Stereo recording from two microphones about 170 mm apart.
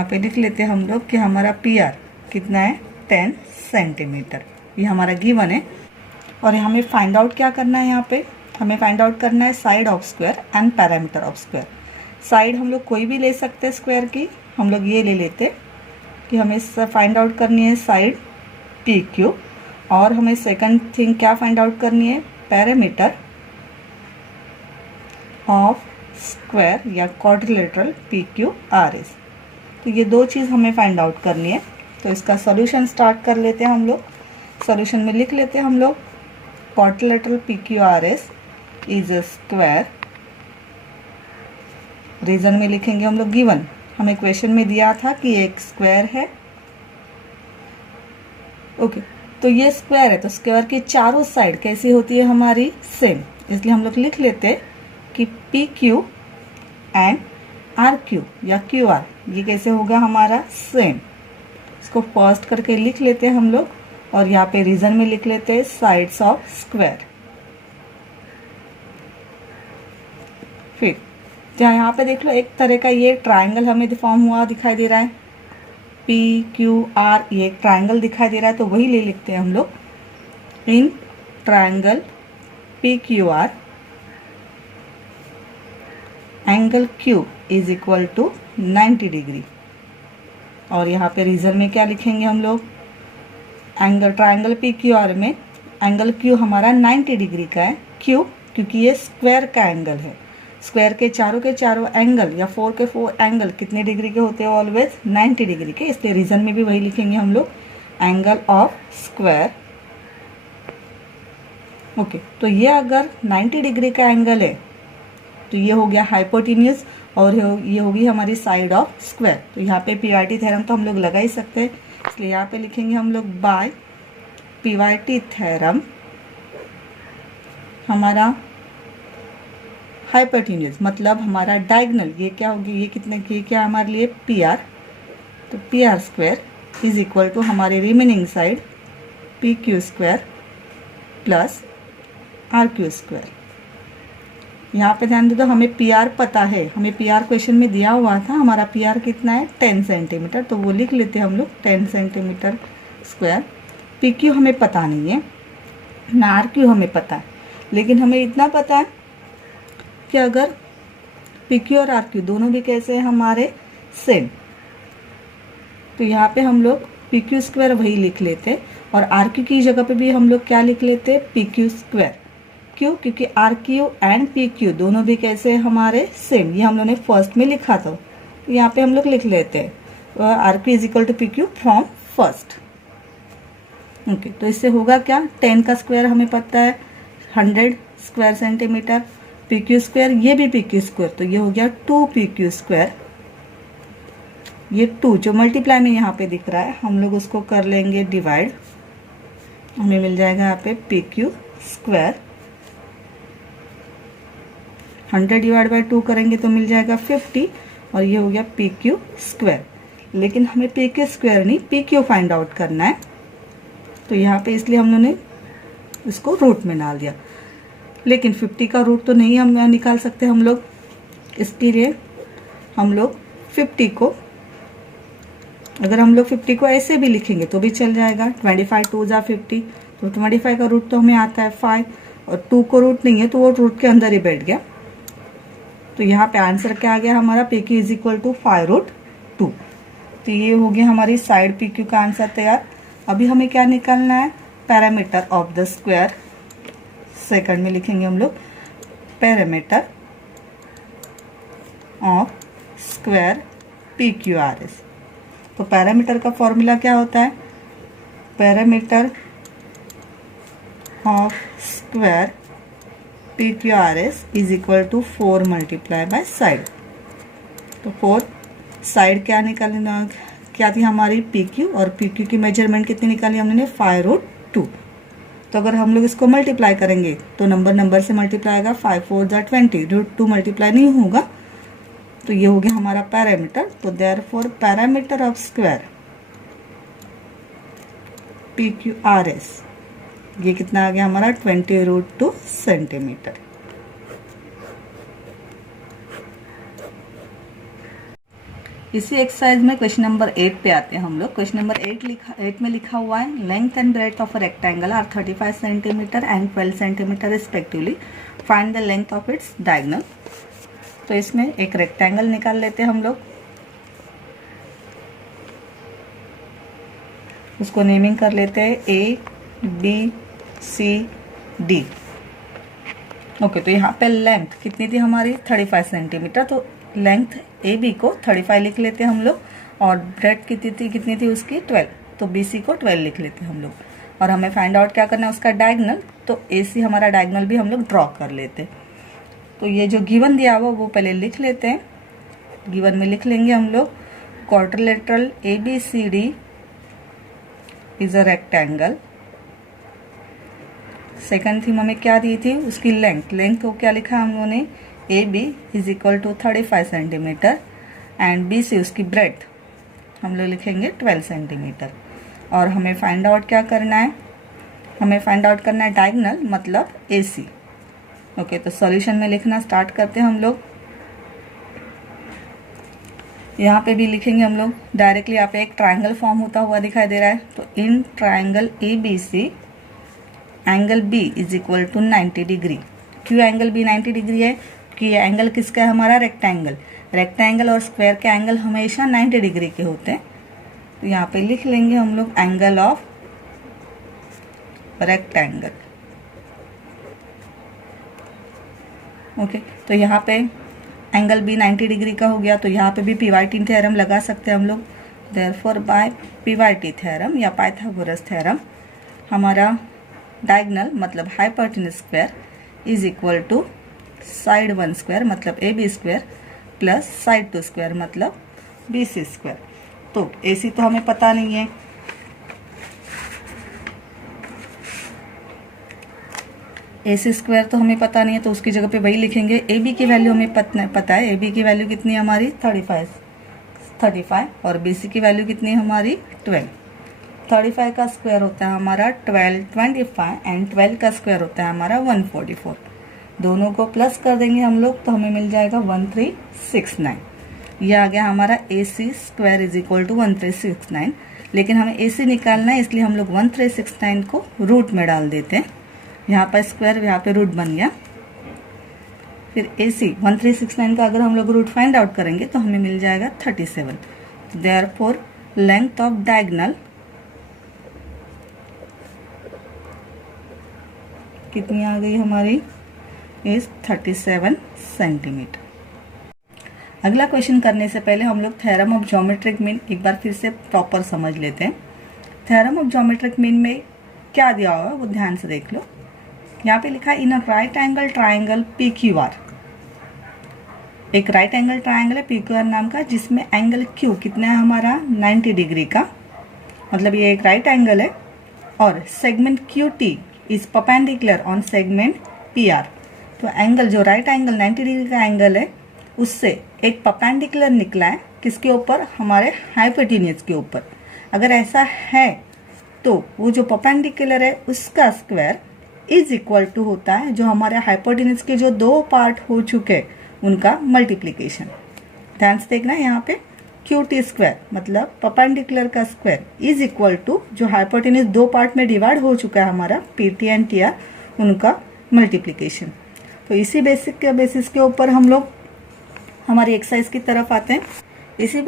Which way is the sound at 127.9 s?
30° right (ahead or behind).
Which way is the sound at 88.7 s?
35° right (ahead or behind).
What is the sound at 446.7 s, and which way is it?
A woman's voice, 55° right (ahead or behind).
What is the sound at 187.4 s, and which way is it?
Speech, 35° right (ahead or behind).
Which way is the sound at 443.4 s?
55° right (ahead or behind).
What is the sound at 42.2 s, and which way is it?
A woman's voice, 30° right (ahead or behind).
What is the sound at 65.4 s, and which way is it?
A woman's voice, 35° right (ahead or behind).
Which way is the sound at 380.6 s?
55° right (ahead or behind).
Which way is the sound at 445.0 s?
55° right (ahead or behind).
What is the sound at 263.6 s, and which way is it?
Speech, 40° right (ahead or behind).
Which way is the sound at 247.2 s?
45° right (ahead or behind).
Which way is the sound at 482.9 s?
50° right (ahead or behind).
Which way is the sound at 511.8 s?
50° right (ahead or behind).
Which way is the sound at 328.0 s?
55° right (ahead or behind).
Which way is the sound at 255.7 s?
45° right (ahead or behind).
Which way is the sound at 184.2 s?
35° right (ahead or behind).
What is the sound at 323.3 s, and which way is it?
A woman's voice, 40° right (ahead or behind).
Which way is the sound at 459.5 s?
50° right (ahead or behind).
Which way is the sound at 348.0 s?
50° right (ahead or behind).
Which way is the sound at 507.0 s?
50° right (ahead or behind).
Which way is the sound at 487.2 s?
45° right (ahead or behind).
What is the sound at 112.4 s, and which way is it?
A woman's voice, 35° right (ahead or behind).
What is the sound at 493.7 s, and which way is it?
A woman's voice, 45° right (ahead or behind).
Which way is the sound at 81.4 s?
35° right (ahead or behind).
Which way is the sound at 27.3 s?
35° right (ahead or behind).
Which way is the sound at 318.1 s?
40° right (ahead or behind).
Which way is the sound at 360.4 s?
55° right (ahead or behind).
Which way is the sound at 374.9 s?
55° right (ahead or behind).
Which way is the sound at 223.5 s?
35° right (ahead or behind).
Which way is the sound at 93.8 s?
35° right (ahead or behind).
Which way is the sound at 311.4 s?
40° right (ahead or behind).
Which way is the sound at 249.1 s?
45° right (ahead or behind).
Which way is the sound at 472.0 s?
55° right (ahead or behind).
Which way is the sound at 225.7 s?
35° right (ahead or behind).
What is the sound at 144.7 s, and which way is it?
Speech, 30° right (ahead or behind).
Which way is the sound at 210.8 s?
40° right (ahead or behind).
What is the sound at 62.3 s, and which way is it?
A woman's voice, 35° right (ahead or behind).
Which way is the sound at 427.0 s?
50° right (ahead or behind).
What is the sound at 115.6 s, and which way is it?
A woman's voice, 35° right (ahead or behind).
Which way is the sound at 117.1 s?
35° right (ahead or behind).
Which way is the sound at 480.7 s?
45° right (ahead or behind).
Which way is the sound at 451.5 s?
50° right (ahead or behind).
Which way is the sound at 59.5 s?
35° right (ahead or behind).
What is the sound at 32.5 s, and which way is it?
A woman's voice, 40° right (ahead or behind).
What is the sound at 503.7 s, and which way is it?
A woman's voice, 50° right (ahead or behind).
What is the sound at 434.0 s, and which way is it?
Speech, 60° right (ahead or behind).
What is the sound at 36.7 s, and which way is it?
A woman's voice, 30° right (ahead or behind).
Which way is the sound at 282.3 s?
40° right (ahead or behind).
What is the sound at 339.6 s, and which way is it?
Speech, 55° right (ahead or behind).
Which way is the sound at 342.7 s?
55° right (ahead or behind).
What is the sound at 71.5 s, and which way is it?
A woman's voice, 35° right (ahead or behind).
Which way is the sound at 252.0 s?
40° right (ahead or behind).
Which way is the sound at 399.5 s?
50° right (ahead or behind).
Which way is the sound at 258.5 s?
45° right (ahead or behind).